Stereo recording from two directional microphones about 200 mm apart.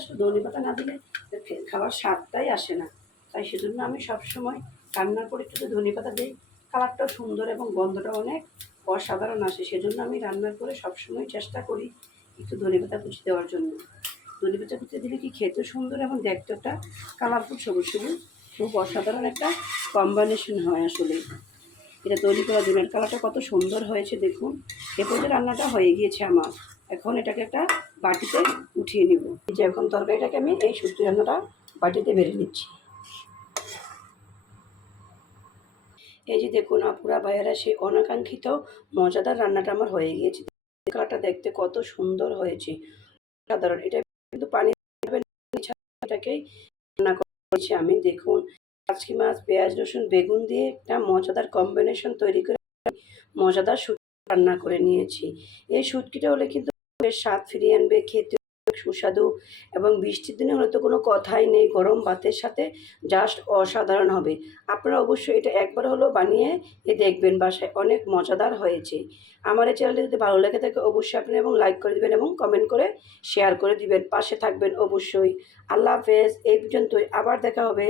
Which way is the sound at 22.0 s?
35° left (ahead or behind).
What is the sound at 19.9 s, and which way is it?
Speech, 20° left (ahead or behind).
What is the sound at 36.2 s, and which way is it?
Speech, 25° left (ahead or behind).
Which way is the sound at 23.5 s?
20° left (ahead or behind).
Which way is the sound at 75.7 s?
15° left (ahead or behind).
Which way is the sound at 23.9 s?
30° left (ahead or behind).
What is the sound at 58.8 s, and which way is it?
Speech, 15° left (ahead or behind).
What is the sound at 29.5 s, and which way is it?
Speech, 15° left (ahead or behind).